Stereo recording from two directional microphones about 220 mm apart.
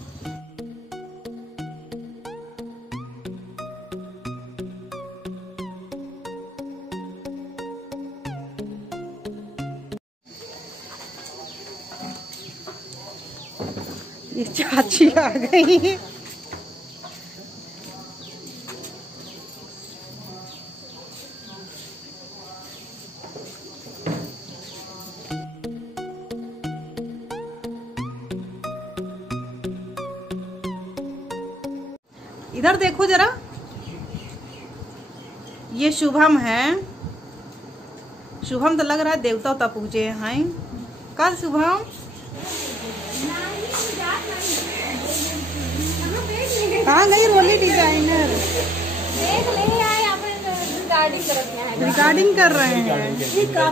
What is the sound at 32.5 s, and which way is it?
Speech, 5° right (ahead or behind).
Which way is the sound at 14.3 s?
10° right (ahead or behind).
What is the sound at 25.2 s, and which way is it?
Music, centre (ahead or behind).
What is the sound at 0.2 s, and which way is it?
Music, centre (ahead or behind).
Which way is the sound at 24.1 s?
35° right (ahead or behind).